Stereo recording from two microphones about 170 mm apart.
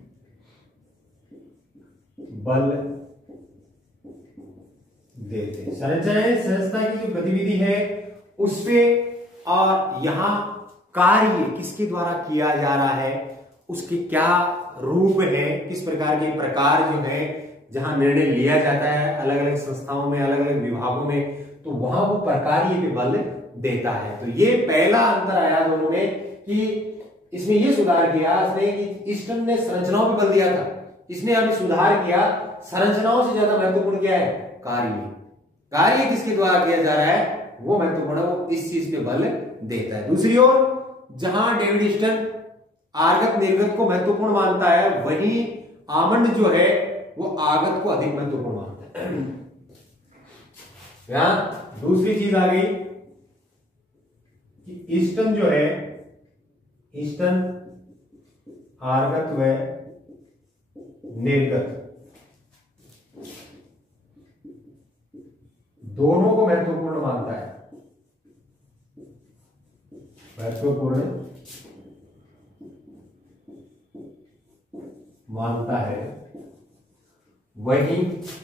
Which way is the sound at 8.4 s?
10° right (ahead or behind).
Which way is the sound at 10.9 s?
10° right (ahead or behind).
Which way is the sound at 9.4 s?
20° right (ahead or behind).